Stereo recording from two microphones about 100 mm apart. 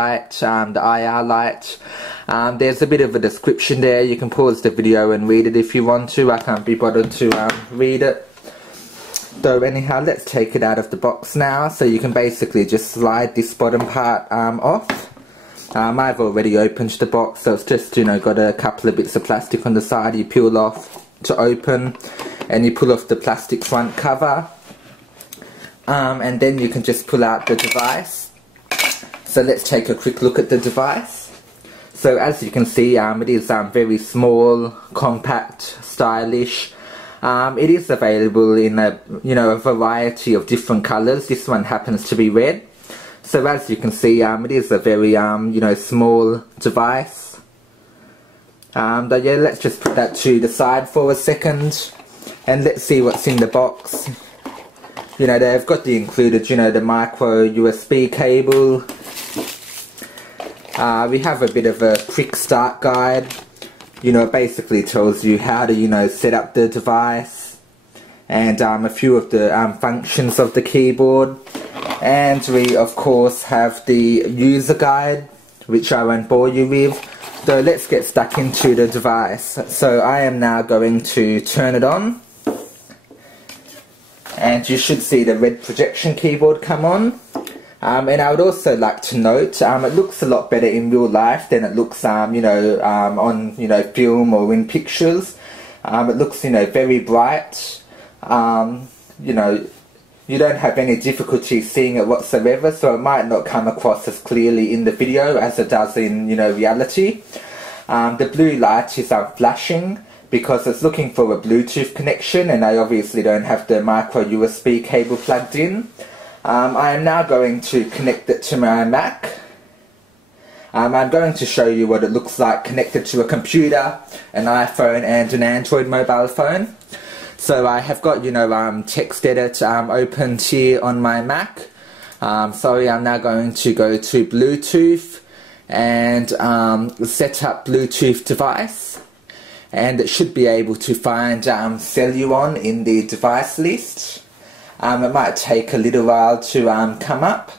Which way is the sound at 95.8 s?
15° left (ahead or behind).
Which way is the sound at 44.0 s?
35° left (ahead or behind).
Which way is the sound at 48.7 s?
30° left (ahead or behind).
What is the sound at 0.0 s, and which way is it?
Speech, 40° left (ahead or behind).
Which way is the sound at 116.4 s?
30° left (ahead or behind).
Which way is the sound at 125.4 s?
35° right (ahead or behind).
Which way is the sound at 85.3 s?
30° left (ahead or behind).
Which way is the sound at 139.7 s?
35° right (ahead or behind).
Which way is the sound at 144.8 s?
15° right (ahead or behind).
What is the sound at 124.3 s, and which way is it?
Speech, 15° right (ahead or behind).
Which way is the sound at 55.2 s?
30° left (ahead or behind).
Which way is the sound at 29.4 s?
35° left (ahead or behind).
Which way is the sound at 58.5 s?
20° left (ahead or behind).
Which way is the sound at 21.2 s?
30° left (ahead or behind).